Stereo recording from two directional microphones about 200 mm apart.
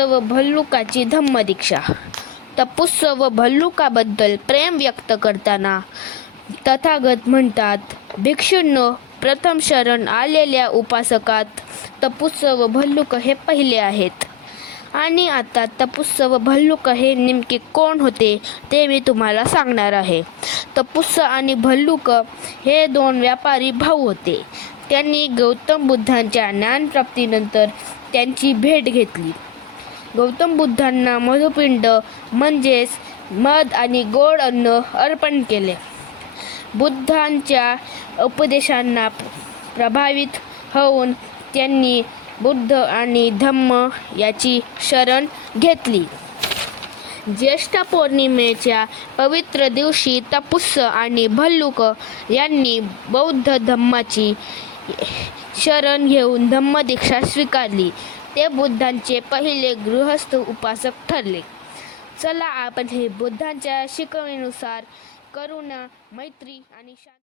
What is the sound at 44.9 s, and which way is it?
A woman's voice, 50° left (ahead or behind).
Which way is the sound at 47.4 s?
50° left (ahead or behind).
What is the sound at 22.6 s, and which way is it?
Speech, 50° left (ahead or behind).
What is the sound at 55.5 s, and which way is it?
A woman's voice, 50° left (ahead or behind).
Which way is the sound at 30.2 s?
45° left (ahead or behind).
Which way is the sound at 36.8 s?
45° left (ahead or behind).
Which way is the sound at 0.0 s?
50° left (ahead or behind).